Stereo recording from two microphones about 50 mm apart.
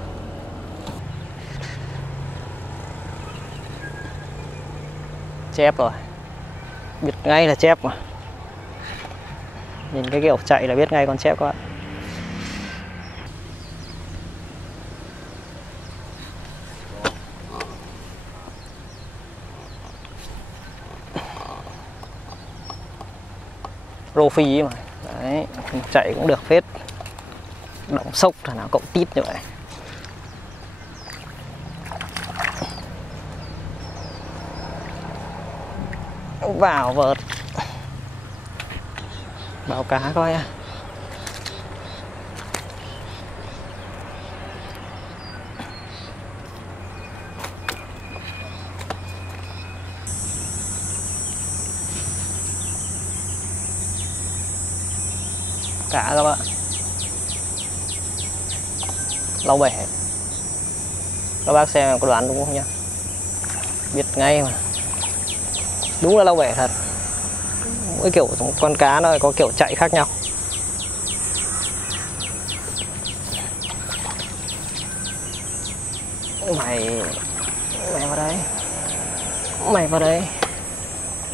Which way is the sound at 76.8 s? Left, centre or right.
Right.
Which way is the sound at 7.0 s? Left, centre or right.
Centre.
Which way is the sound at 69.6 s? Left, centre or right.
Centre.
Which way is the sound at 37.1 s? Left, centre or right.
Centre.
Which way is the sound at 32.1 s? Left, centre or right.
Right.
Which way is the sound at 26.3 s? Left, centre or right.
Centre.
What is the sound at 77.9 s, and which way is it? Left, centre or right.
Speech, centre.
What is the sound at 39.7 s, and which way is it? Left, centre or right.
Speech, centre.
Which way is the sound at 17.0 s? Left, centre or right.
Centre.